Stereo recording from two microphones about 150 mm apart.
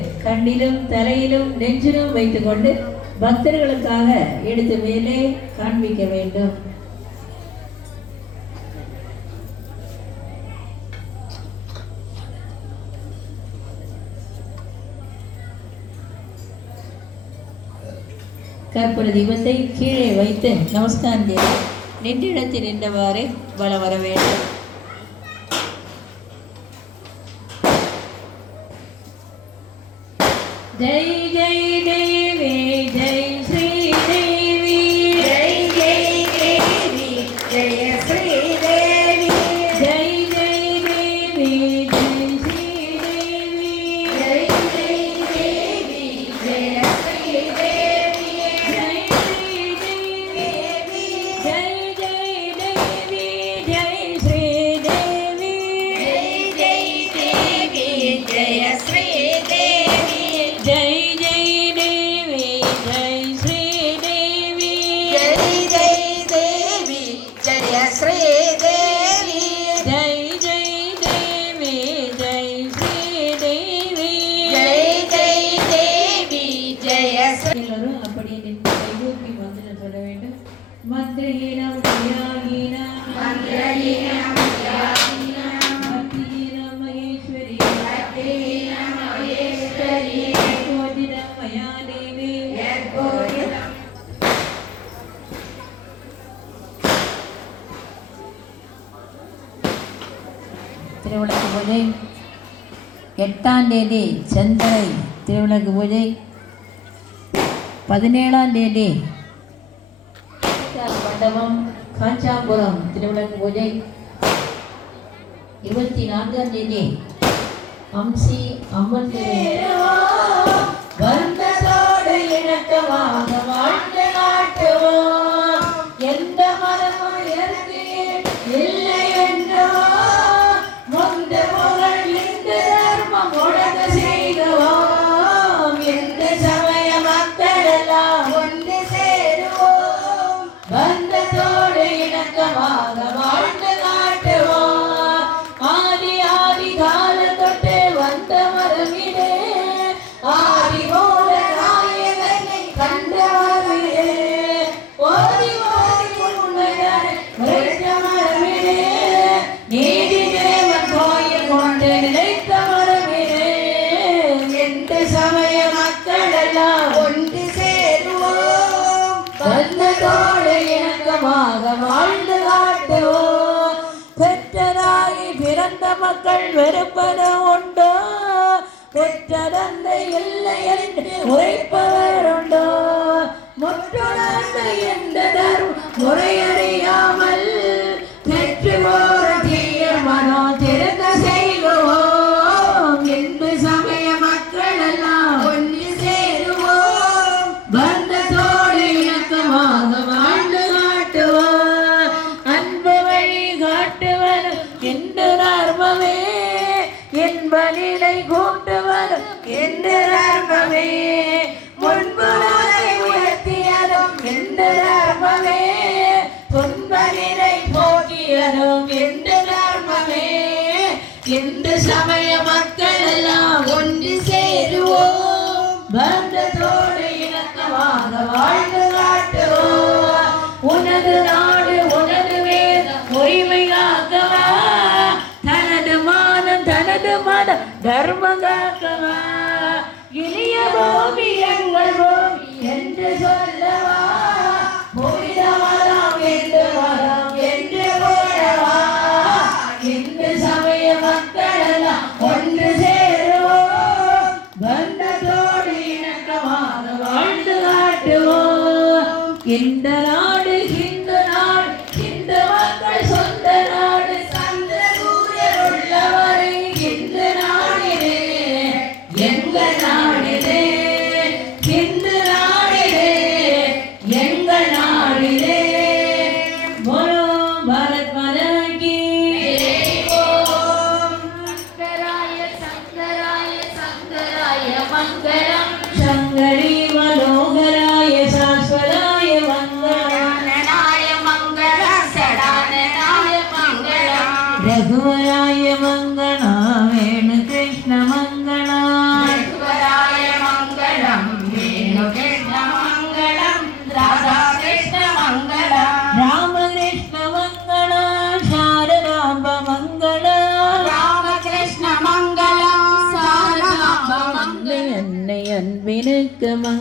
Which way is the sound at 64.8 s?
40° right (ahead or behind).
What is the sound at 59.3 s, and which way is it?
Music, 55° right (ahead or behind).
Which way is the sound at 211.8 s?
20° left (ahead or behind).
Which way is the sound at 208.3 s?
10° left (ahead or behind).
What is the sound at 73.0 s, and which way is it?
Music, 35° right (ahead or behind).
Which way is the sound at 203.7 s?
50° right (ahead or behind).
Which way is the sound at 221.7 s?
50° right (ahead or behind).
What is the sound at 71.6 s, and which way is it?
Carnatic music, 35° right (ahead or behind).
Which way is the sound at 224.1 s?
45° right (ahead or behind).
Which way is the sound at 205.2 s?
35° right (ahead or behind).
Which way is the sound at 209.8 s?
30° left (ahead or behind).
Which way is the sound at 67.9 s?
50° right (ahead or behind).